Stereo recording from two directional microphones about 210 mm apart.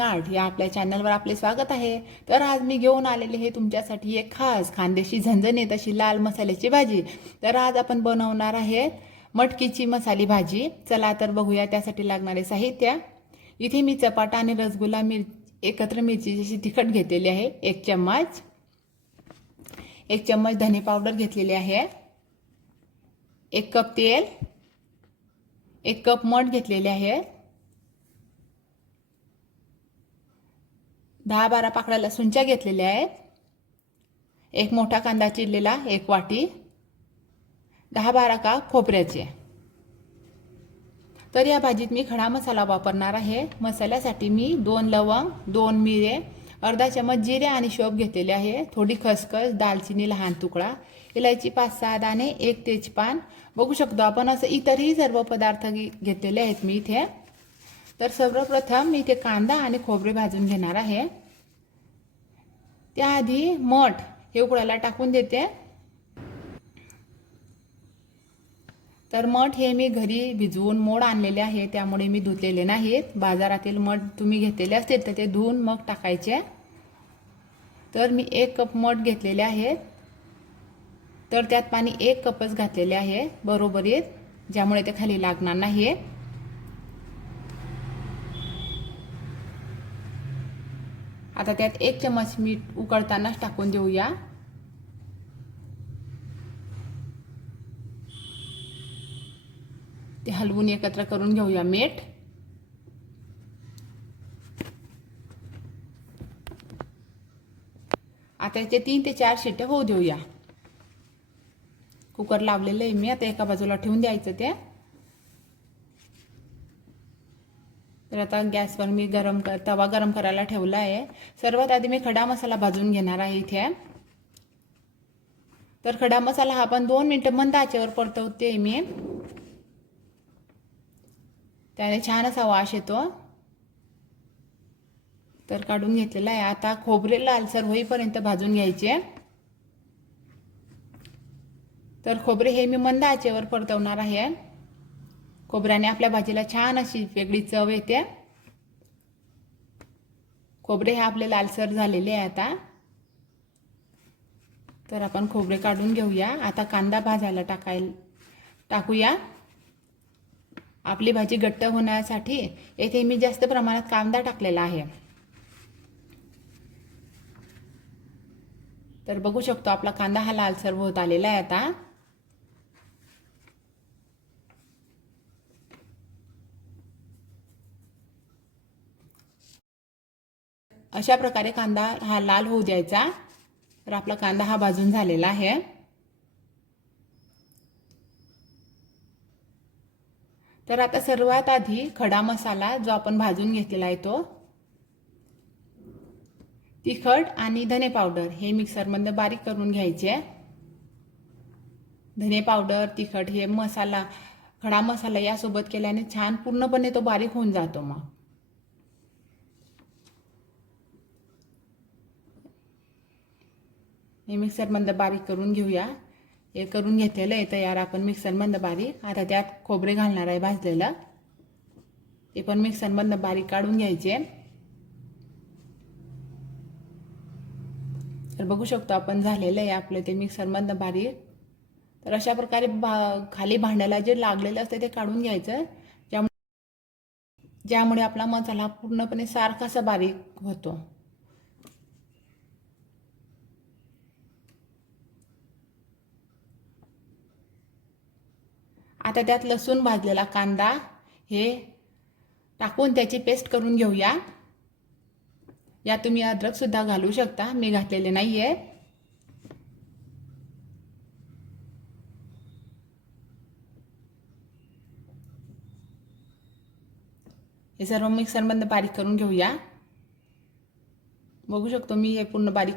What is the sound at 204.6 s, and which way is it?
A woman's voice, 30° left (ahead or behind).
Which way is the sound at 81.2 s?
35° left (ahead or behind).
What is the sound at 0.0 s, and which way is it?
A woman's voice, 25° left (ahead or behind).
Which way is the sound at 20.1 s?
25° left (ahead or behind).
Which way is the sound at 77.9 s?
35° left (ahead or behind).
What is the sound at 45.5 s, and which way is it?
A woman's voice, 30° left (ahead or behind).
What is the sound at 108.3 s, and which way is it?
A woman's voice, 30° left (ahead or behind).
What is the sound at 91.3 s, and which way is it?
A woman's voice, 25° left (ahead or behind).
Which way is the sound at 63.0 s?
30° left (ahead or behind).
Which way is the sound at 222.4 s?
30° left (ahead or behind).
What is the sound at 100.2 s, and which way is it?
A woman's voice, 25° left (ahead or behind).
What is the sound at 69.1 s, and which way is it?
Speech, 35° left (ahead or behind).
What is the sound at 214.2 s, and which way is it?
A woman's voice, 30° left (ahead or behind).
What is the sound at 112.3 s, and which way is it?
A woman's voice, 30° left (ahead or behind).